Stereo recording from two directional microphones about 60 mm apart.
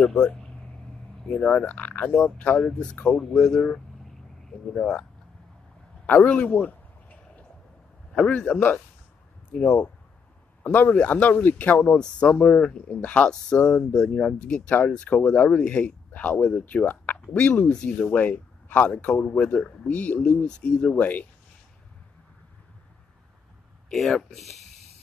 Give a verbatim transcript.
But, you know, I, I know I'm tired of this cold weather. And, you know, I, I really want, I really, I'm not, you know, I'm not really, I'm not really counting on summer and the hot sun, but, you know, I'm getting tired of this cold weather. I really hate hot weather, too. I, we lose either way. Hot and cold weather, we lose either way. Yep.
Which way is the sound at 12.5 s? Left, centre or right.
Centre.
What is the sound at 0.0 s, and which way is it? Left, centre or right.
A man's voice, centre.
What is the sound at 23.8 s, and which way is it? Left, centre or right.
Speech, centre.